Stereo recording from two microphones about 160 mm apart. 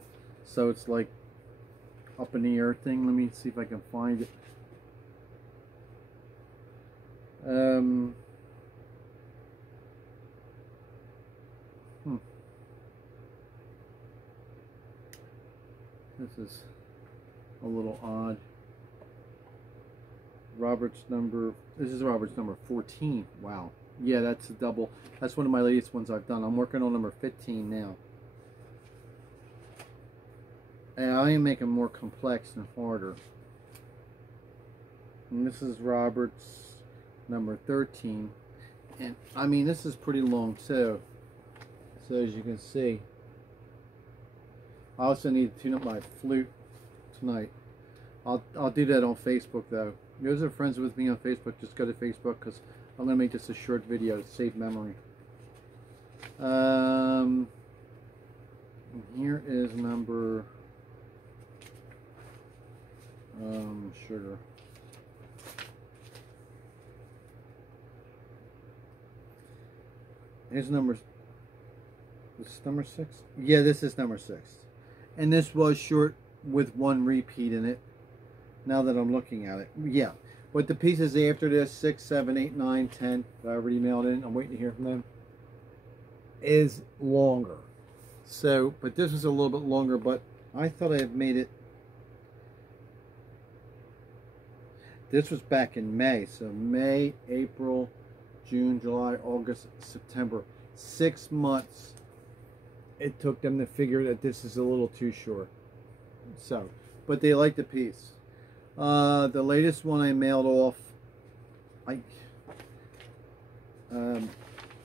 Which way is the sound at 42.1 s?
30° right (ahead or behind).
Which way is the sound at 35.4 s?
15° right (ahead or behind).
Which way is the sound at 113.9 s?
20° right (ahead or behind).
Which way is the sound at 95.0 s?
15° right (ahead or behind).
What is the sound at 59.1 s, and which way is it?
Speech, 20° right (ahead or behind).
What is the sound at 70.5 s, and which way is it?
Speech, 15° right (ahead or behind).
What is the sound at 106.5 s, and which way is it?
Speech, 25° right (ahead or behind).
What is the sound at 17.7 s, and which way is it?
Speech, 20° right (ahead or behind).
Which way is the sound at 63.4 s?
15° right (ahead or behind).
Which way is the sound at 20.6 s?
20° right (ahead or behind).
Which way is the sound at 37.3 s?
20° right (ahead or behind).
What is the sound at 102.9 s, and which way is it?
Speech, 20° right (ahead or behind).